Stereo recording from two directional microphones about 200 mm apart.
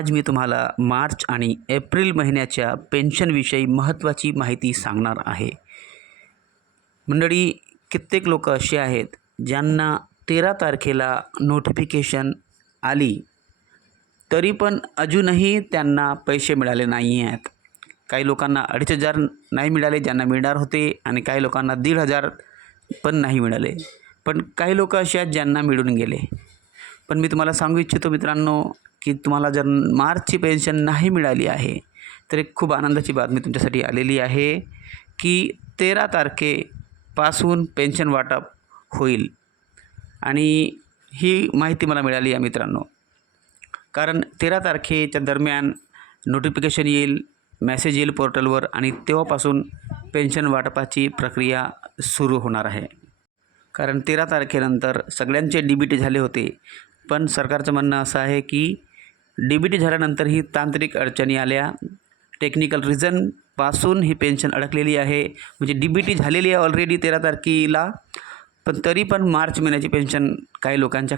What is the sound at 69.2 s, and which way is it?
Speech, 20° right (ahead or behind).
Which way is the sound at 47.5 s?
35° right (ahead or behind).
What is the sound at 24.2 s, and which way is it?
Speech, 30° right (ahead or behind).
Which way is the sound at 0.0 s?
35° right (ahead or behind).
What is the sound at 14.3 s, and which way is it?
Speech, 30° right (ahead or behind).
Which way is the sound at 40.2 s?
25° right (ahead or behind).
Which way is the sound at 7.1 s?
30° right (ahead or behind).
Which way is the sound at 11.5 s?
35° right (ahead or behind).